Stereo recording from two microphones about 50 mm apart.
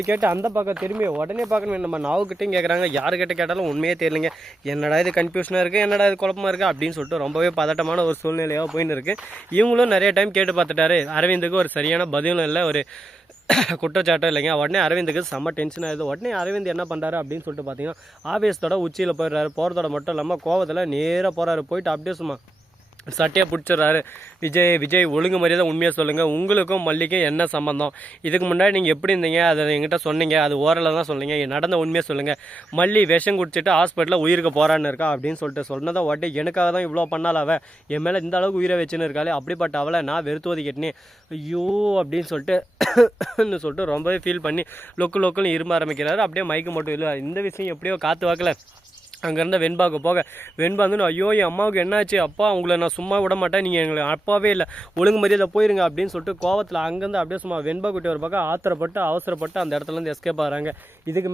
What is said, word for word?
கேட்டு அந்த பக்கம் திரும்பி உடனே பார்க்கணும். நம்ம நாவுக்கிட்டையும் கேட்குறாங்க, யாருக்கிட்ட கேட்டாலும் உண்மையே தெரியலைங்க, என்னடா இது கன்ஃபியூஷனாக இருக்குது, என்னடா இது குழப்பமாக இருக்குது அப்படின்னு சொல்லிட்டு ரொம்பவே பதட்டமான ஒரு சூழ்நிலையாக போயின்னு இருக்குது. இவங்களும் நிறைய டைம் கேட்டு பார்த்துட்டாரு. அரவிந்துக்கு ஒரு சரியான பதிலும் இல்லை, ஒரு குற்றச்சாட்டும் இல்லைங்க. உடனே அரவிந்துக்கு செம்ம டென்ஷன் ஆகுது. உடனே அரவிந்த் என்ன பண்ணுறாரு அப்படின்னு சொல்லிட்டு பார்த்தீங்கன்னா ஆவேசத்தோட உச்சியில் போயிடுறாரு. போகிறதோட மட்டும் இல்லாமல் கோவத்தில் நேராக போகிறாரு. போயிட்டு அப்படியே சும்மா சட்டையாக பிடிச்சிடுறாரு. விஜய் விஜய் ஒழுங்கு மரியாதை உண்மையாக சொல்லுங்கள், உங்களுக்கும் மல்லிக்கும் என்ன சம்பந்தம், இதுக்கு முன்னாடி நீங்கள் எப்படி இருந்தீங்க அதை என்கிட்ட சொன்னீங்க, அது ஓரளவு தான் சொன்னீங்க, நடந்த உண்மையாக சொல்லுங்கள், மல்லி விஷம் குடிச்சிட்டு ஹாஸ்பிட்டலில் உயிருக்கு போகிறான்னு இருக்கா அப்படின்னு சொல்லிட்டு சொன்னதை உடனே எனக்காக தான் இவ்வளோ பண்ணால அவள் என் மேலே இந்த அளவுக்கு உயிரை வச்சுன்னு இருக்காளே, அப்படிப்பட்ட அவளை நான் வெறுத்துவதி கேட்டேனே ஐயோ அப்படின்னு சொல்லிட்டு சொல்லிட்டு ரொம்பவே ஃபீல் பண்ணி லொக்கு லொக்குன்னு இரும்ப ஆரம்பிக்கிறாரு. அப்படியே மயக்க மட்டும் இல்லை. இந்த விஷயம் எப்படியோ காற்று வாக்கில் அங்கேருந்த வெண்பாவுக்கு போக வெண்பா வந்து ஐயோ என் அம்மாவுக்கு என்னாச்சு, அப்பா உங்களை நான் சும்மா விட மாட்டேன், நீங்கள் எங்களை அப்பாவே இல்லை, ஒழுங்கு மரியாதை போயிருங்க அப்படின்னு சொல்லிட்டு கோவத்தில் அங்கேருந்து அப்படியே சும்மா வெண்பா குட்டி ஒரு பக்கம் ஆத்திரப்பட்டு அவசரப்பட்டு அந்த இடத்துலேருந்து எஸ்கேப் ஆகிறாங்க. இதுக்கு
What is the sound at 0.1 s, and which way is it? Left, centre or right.
Speech, right.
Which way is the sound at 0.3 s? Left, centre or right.
Right.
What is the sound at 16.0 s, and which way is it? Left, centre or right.
Speech, centre.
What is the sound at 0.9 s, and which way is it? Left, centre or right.
A man's voice, right.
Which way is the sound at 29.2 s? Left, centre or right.
Centre.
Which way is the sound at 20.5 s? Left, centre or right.
Centre.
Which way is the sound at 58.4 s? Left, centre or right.
Right.